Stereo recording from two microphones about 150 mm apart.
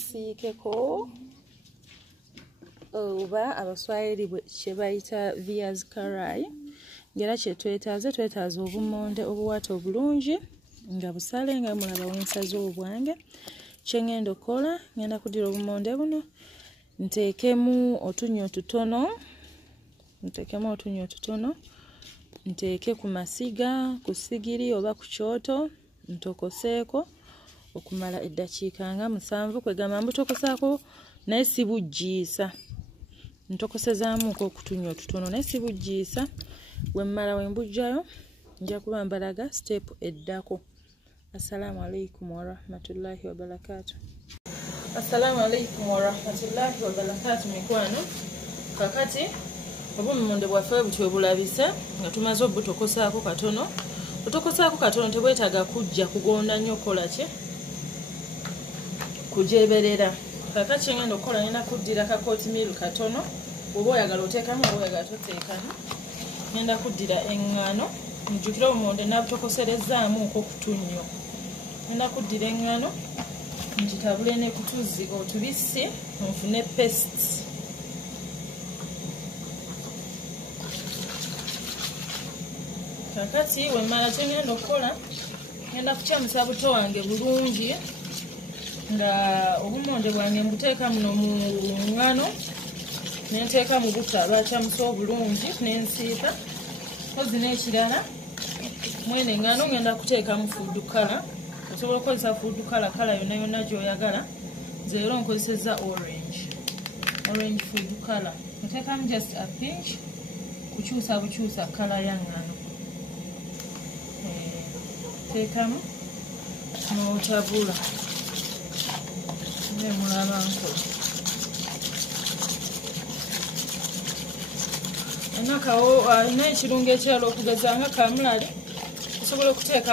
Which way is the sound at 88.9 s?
65° left (ahead or behind).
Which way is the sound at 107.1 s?
50° left (ahead or behind).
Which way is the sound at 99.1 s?
60° left (ahead or behind).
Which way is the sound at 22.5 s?
Centre (ahead or behind).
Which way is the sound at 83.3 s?
50° left (ahead or behind).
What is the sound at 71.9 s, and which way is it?
Speech, 50° left (ahead or behind).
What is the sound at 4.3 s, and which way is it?
Speech, 5° right (ahead or behind).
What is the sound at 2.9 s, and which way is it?
A woman's voice, 20° right (ahead or behind).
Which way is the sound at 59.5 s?
65° left (ahead or behind).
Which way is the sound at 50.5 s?
35° left (ahead or behind).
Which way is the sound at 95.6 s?
55° left (ahead or behind).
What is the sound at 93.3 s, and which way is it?
Speech, 60° left (ahead or behind).